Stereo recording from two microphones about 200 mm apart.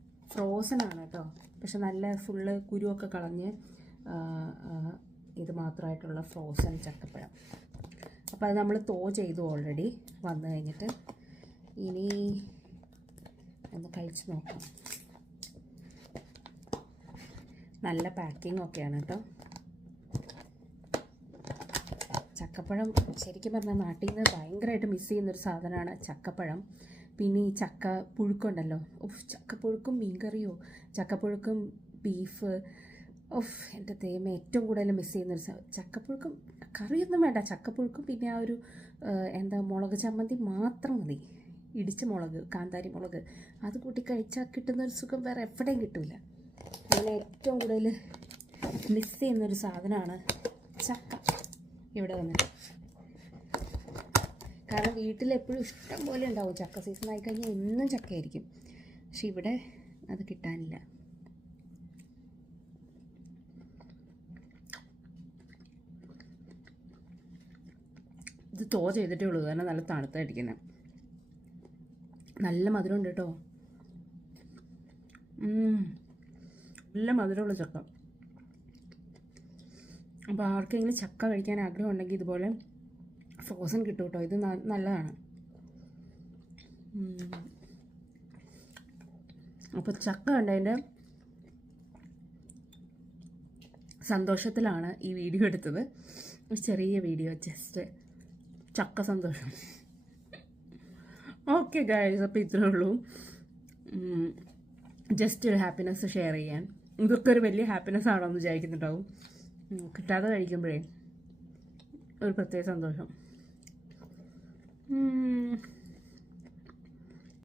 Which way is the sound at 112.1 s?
10° right (ahead or behind).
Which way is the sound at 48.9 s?
10° right (ahead or behind).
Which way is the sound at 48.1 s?
30° right (ahead or behind).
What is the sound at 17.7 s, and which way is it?
Speech, 10° right (ahead or behind).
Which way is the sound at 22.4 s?
5° right (ahead or behind).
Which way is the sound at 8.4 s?
10° right (ahead or behind).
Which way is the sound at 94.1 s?
10° right (ahead or behind).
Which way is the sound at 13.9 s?
5° right (ahead or behind).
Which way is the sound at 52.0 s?
Centre (ahead or behind).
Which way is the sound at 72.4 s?
5° right (ahead or behind).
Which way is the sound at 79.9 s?
5° right (ahead or behind).